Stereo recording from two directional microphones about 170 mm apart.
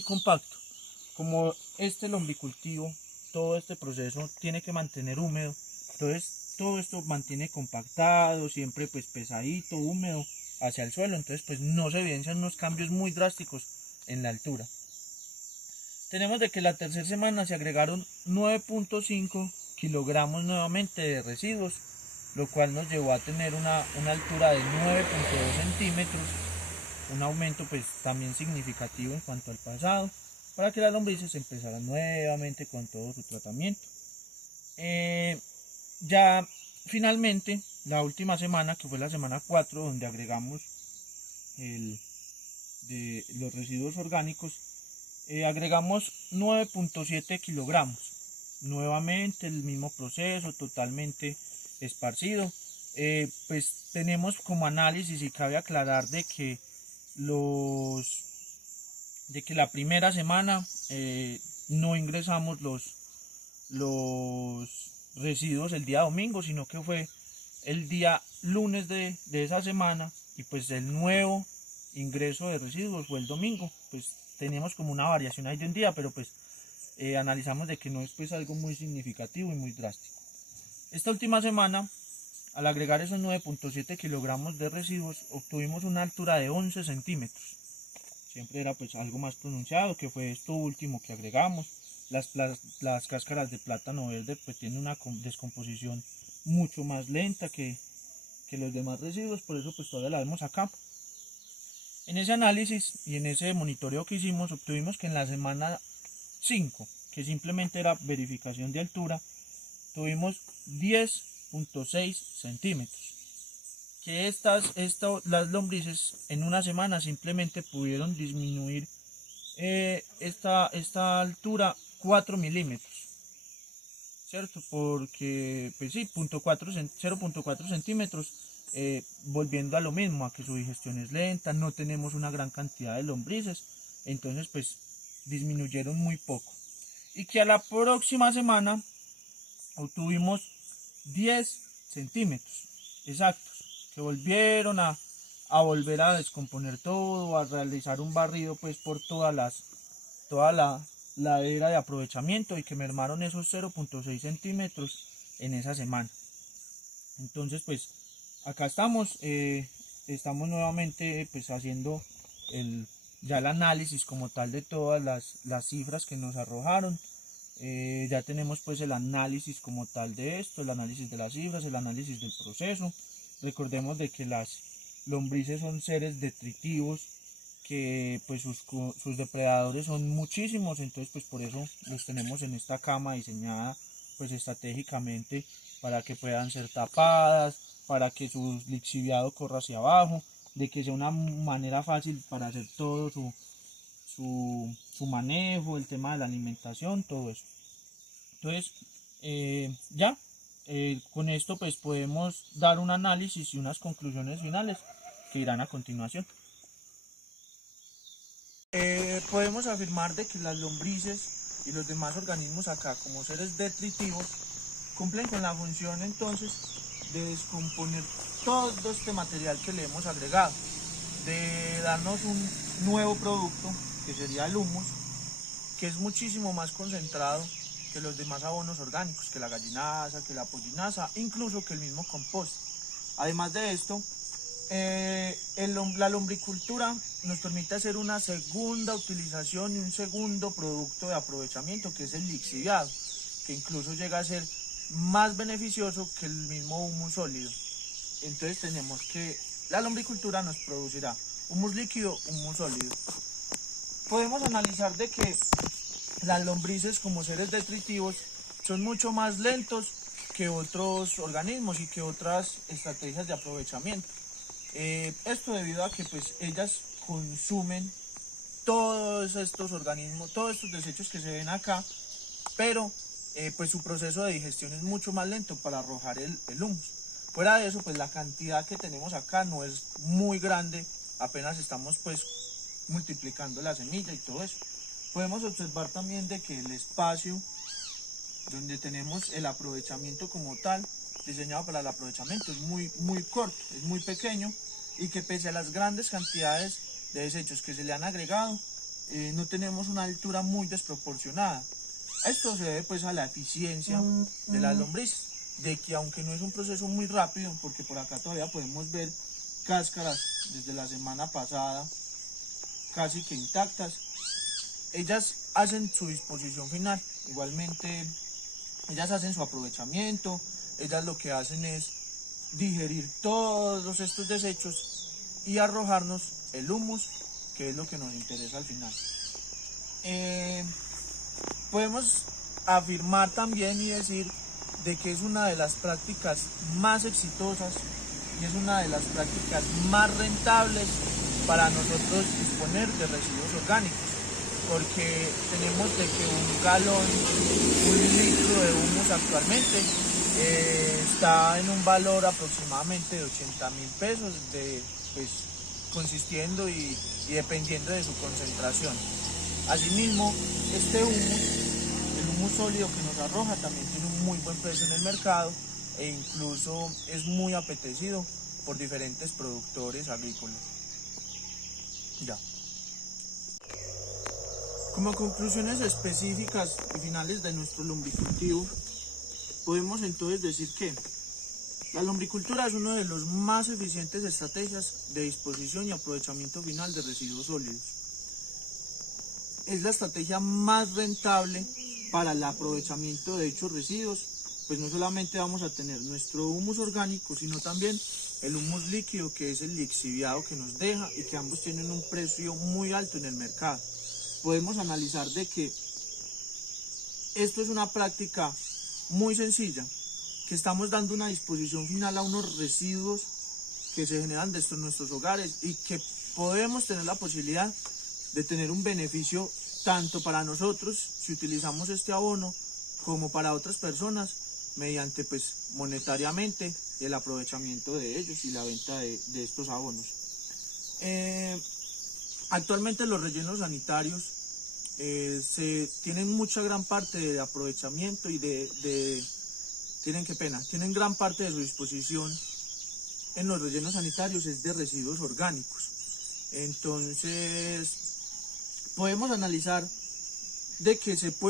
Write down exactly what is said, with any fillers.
compacto. Como este lombricultivo, todo este proceso tiene que mantener húmedo, entonces todo esto mantiene compactado, siempre pues pesadito, húmedo hacia el suelo, entonces pues no se evidencian unos cambios muy drásticos en la altura. Tenemos de que la tercera semana se agregaron nueve punto cinco kilogramos nuevamente de residuos, lo cual nos llevó a tener una, una altura de nueve punto dos centímetros, un aumento pues también significativo en cuanto al pasado, para que las lombrices empezaran nuevamente con todo su tratamiento. Eh, ya finalmente la última semana, que fue la semana cuatro, donde agregamos el, de los residuos orgánicos, eh, agregamos nueve punto siete kilogramos, nuevamente el mismo proceso, totalmente esparcido. Eh, pues tenemos como análisis, y cabe aclarar de que los de que la primera semana eh, no ingresamos los los residuos el día domingo, sino que fue el día lunes de, de esa semana, y pues el nuevo ingreso de residuos fue el domingo. Pues teníamos como una variación ahí de un día, pero pues eh, analizamos de que no es pues algo muy significativo y muy drástico. Esta última semana, al agregar esos nueve punto siete kilogramos de residuos, obtuvimos una altura de once centímetros. Siempre era pues algo más pronunciado, que fue esto último que agregamos. Las, las, las cáscaras de plátano verde pues tienen una descomposición mucho más lenta que, que los demás residuos, por eso pues todavía la vemos acá. En ese análisis y en ese monitoreo que hicimos, obtuvimos que en la semana cinco, que simplemente era verificación de altura, tuvimos diez punto seis centímetros. Que estas, esto, las lombrices en una semana simplemente pudieron disminuir eh, esta, esta altura cuatro milímetros, ¿cierto? Porque, pues sí, cero punto cuatro centímetros, eh, volviendo a lo mismo, a que su digestión es lenta, no tenemos una gran cantidad de lombrices, entonces pues disminuyeron muy poco. Y que a la próxima semana obtuvimos diez centímetros exactos, que volvieron a, a volver a descomponer todo, a realizar un barrido pues por todas las, toda la ladera de aprovechamiento, y que mermaron esos cero punto seis centímetros en esa semana. Entonces pues acá estamos, eh, estamos nuevamente pues haciendo el, ya el análisis como tal de todas las, las cifras que nos arrojaron. Eh, ya tenemos pues el análisis como tal de esto, el análisis de las cifras, el análisis del proceso. Recordemos de que las lombrices son seres detritivos, que pues sus, sus depredadores son muchísimos, entonces pues por eso los tenemos en esta cama diseñada pues estratégicamente para que puedan ser tapadas, para que su lixiviado corra hacia abajo, de que sea una manera fácil para hacer todo su, su, su manejo, el tema de la alimentación, todo eso. Entonces eh, ya eh, con esto pues podemos dar un análisis y unas conclusiones finales que irán a continuación. Eh, podemos afirmar de que las lombrices y los demás organismos acá, como seres detritivos, cumplen con la función entonces de descomponer todo este material que le hemos agregado, de darnos un nuevo producto que sería el humus, que es muchísimo más concentrado que los demás abonos orgánicos, que la gallinaza, que la pollinaza, incluso que el mismo compost. Además de esto, eh, el, la lombricultura nos permite hacer una segunda utilización y un segundo producto de aprovechamiento, que es el lixiviado, que incluso llega a ser más beneficioso que el mismo humus sólido. Entonces tenemos que la lombricultura nos producirá humus líquido, humus sólido. Podemos analizar de que las lombrices como seres detritivos son mucho más lentos que otros organismos y que otras estrategias de aprovechamiento. Eh, esto debido a que pues ellas consumen todos estos organismos, todos estos desechos que se ven acá, pero eh, pues su proceso de digestión es mucho más lento para arrojar el, el humus. Fuera de eso, pues la cantidad que tenemos acá no es muy grande, apenas estamos pues multiplicando la semilla y todo eso. Podemos observar también de que el espacio donde tenemos el aprovechamiento como tal, diseñado para el aprovechamiento, es muy, muy corto, es muy pequeño, y que pese a las grandes cantidades de desechos que se le han agregado, eh, no tenemos una altura muy desproporcionada. Esto se debe pues a la eficiencia de las lombrices, de que aunque no es un proceso muy rápido, porque por acá todavía podemos ver cáscaras desde la semana pasada casi que intactas, ellas hacen su disposición final. Igualmente ellas hacen su aprovechamiento, ellas lo que hacen es digerir todos estos desechos y arrojarnos el humus, que es lo que nos interesa al final. Eh, podemos afirmar también y decir de que es una de las prácticas más exitosas y es una de las prácticas más rentables para nosotros disponer de residuos orgánicos, porque tenemos de que un galón, un litro de humus actualmente eh, está en un valor aproximadamente de ochenta mil pesos, de, pues, consistiendo y, y dependiendo de su concentración. Asimismo, este humus, el humus sólido que nos arroja, también tiene un muy buen precio en el mercado e incluso es muy apetecido por diferentes productores agrícolas. Ya. Como conclusiones específicas y finales de nuestro lombricultivo, podemos entonces decir que la lombricultura es una de las más eficientes estrategias de disposición y aprovechamiento final de residuos sólidos. Es la estrategia más rentable para el aprovechamiento de dichos residuos, pues no solamente vamos a tener nuestro humus orgánico, sino también el humus líquido, que es el lixiviado que nos deja, y que ambos tienen un precio muy alto en el mercado. Podemos analizar de que esto es una práctica muy sencilla, que estamos dando una disposición final a unos residuos que se generan de nuestros hogares y que podemos tener la posibilidad de tener un beneficio tanto para nosotros si utilizamos este abono como para otras personas mediante pues monetariamente el aprovechamiento de ellos y la venta de, de estos abonos. Eh, actualmente los rellenos sanitarios eh, se tienen mucha gran parte de aprovechamiento y de, de tienen qué pena, tienen gran parte de su disposición en los rellenos sanitarios es de residuos orgánicos. Entonces podemos analizar de que se puede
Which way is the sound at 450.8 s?
10° right (ahead or behind).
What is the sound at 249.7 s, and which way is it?
Cricket, 10° right (ahead or behind).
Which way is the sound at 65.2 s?
55° left (ahead or behind).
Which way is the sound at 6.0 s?
45° left (ahead or behind).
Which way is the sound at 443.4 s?
15° right (ahead or behind).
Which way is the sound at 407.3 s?
10° right (ahead or behind).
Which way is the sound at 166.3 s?
45° left (ahead or behind).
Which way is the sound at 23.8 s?
60° left (ahead or behind).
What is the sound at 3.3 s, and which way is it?
Speech, 30° left (ahead or behind).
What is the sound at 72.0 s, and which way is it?
Speech, 60° left (ahead or behind).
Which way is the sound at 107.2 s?
50° left (ahead or behind).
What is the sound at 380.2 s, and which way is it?
Cricket, 5° right (ahead or behind).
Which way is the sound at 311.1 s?
10° right (ahead or behind).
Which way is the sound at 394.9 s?
10° right (ahead or behind).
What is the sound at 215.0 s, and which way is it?
Cricket, 15° right (ahead or behind).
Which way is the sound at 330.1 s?
10° right (ahead or behind).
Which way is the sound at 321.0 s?
10° right (ahead or behind).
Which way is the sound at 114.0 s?
45° left (ahead or behind).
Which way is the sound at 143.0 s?
40° left (ahead or behind).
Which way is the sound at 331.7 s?
10° right (ahead or behind).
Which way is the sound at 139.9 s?
40° left (ahead or behind).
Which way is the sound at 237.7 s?
10° right (ahead or behind).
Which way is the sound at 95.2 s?
50° left (ahead or behind).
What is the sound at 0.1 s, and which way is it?
Speech, 25° left (ahead or behind).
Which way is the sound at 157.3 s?
35° left (ahead or behind).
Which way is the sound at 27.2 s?
55° left (ahead or behind).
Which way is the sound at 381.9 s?
5° right (ahead or behind).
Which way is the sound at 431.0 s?
10° right (ahead or behind).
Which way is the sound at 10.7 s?
60° left (ahead or behind).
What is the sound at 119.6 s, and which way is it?
Speech, 55° left (ahead or behind).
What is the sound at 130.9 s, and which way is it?
Speech, 45° left (ahead or behind).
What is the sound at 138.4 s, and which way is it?
Cricket, 35° left (ahead or behind).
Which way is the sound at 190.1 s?
30° left (ahead or behind).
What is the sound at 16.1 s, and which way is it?
Speech, 65° left (ahead or behind).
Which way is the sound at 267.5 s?
5° right (ahead or behind).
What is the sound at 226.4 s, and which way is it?
Cricket, 10° right (ahead or behind).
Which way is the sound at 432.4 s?
15° right (ahead or behind).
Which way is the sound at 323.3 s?
10° right (ahead or behind).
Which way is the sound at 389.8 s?
10° right (ahead or behind).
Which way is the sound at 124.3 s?
45° left (ahead or behind).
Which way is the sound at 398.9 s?
10° right (ahead or behind).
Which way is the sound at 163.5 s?
35° left (ahead or behind).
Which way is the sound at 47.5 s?
50° left (ahead or behind).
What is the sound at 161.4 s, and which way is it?
Speech, 30° left (ahead or behind).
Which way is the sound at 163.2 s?
45° left (ahead or behind).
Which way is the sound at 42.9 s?
45° left (ahead or behind).